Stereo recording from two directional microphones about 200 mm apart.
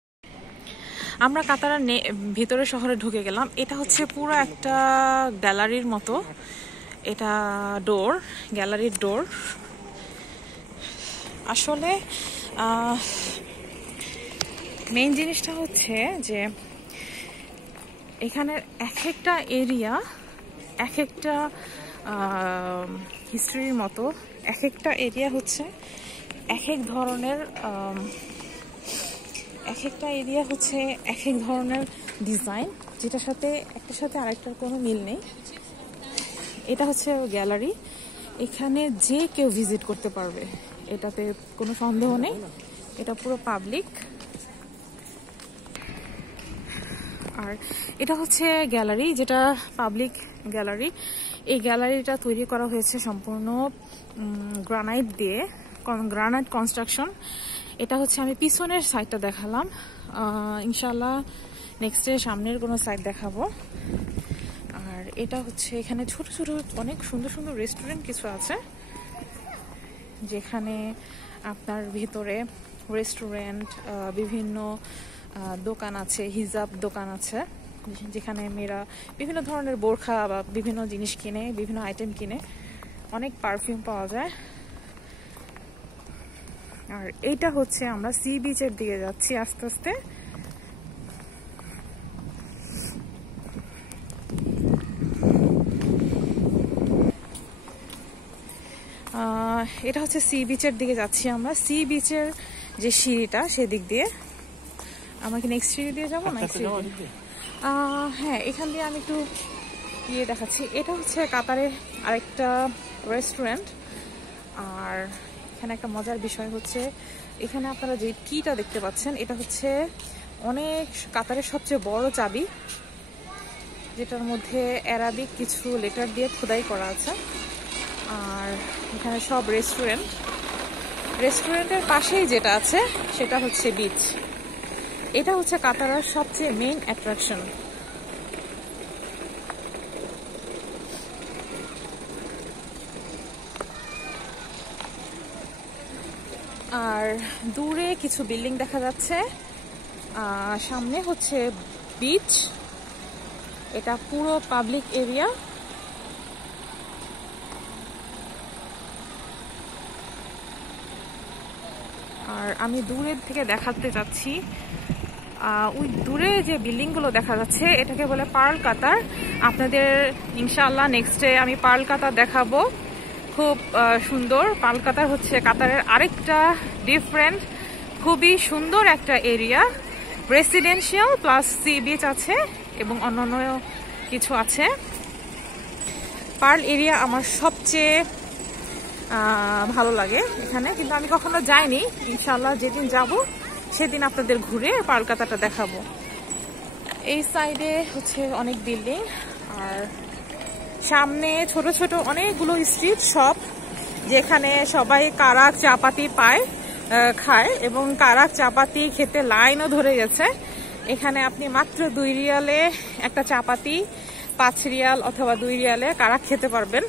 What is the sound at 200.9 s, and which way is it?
Speech, 10° left (ahead or behind).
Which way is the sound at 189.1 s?
15° left (ahead or behind).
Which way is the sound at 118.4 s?
5° left (ahead or behind).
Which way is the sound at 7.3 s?
10° right (ahead or behind).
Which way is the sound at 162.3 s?
15° left (ahead or behind).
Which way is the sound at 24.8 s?
Centre (ahead or behind).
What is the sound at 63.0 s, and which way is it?
Speech, 10° left (ahead or behind).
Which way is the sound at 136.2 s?
25° left (ahead or behind).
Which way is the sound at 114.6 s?
5° left (ahead or behind).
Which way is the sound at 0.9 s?
5° left (ahead or behind).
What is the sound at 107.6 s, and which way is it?
Speech, 5° left (ahead or behind).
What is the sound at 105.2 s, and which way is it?
Speech, centre (ahead or behind).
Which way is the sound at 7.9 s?
Centre (ahead or behind).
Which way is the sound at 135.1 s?
60° left (ahead or behind).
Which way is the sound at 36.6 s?
35° left (ahead or behind).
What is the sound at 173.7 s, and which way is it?
A woman's voice, 5° left (ahead or behind).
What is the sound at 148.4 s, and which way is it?
Speech, centre (ahead or behind).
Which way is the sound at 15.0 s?
Centre (ahead or behind).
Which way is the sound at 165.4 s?
15° left (ahead or behind).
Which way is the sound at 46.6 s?
15° left (ahead or behind).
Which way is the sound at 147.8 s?
45° left (ahead or behind).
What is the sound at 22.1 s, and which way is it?
Speech, centre (ahead or behind).